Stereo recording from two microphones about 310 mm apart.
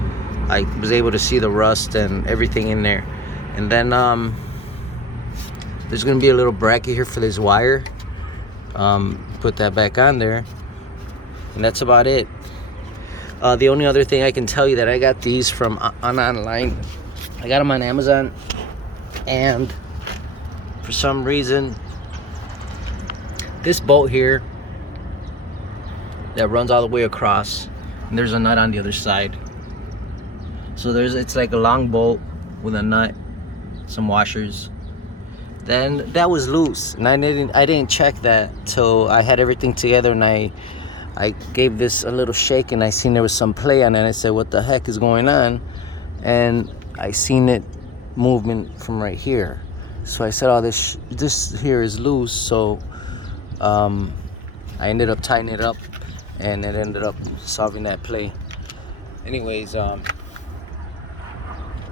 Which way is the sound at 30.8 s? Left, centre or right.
Right.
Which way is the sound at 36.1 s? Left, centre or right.
Centre.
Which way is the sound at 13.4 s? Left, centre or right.
Centre.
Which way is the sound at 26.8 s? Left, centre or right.
Centre.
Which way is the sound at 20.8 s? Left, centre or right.
Centre.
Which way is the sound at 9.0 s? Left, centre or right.
Centre.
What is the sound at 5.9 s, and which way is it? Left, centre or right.
Speech, centre.